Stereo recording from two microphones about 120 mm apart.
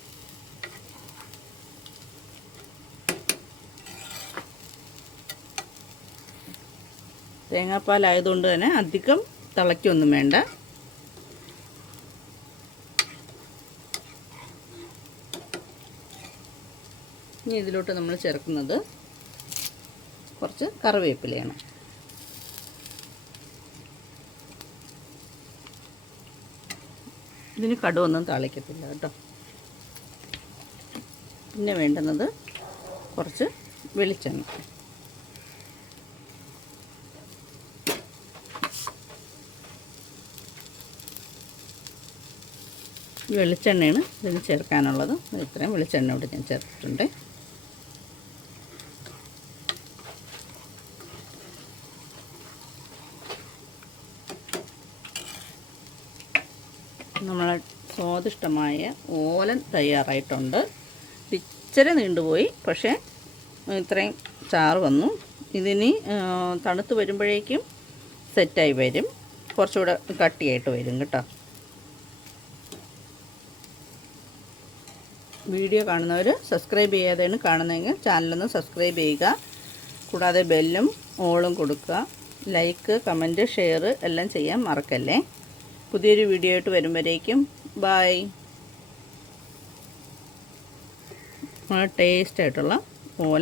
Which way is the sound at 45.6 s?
75° left (ahead or behind).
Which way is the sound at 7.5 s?
35° left (ahead or behind).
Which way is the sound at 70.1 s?
5° left (ahead or behind).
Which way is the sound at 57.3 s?
35° left (ahead or behind).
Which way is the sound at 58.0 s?
60° left (ahead or behind).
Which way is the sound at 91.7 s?
90° left.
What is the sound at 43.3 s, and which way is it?
Speech, 90° left.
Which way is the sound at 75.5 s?
35° left (ahead or behind).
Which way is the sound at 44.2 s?
70° left (ahead or behind).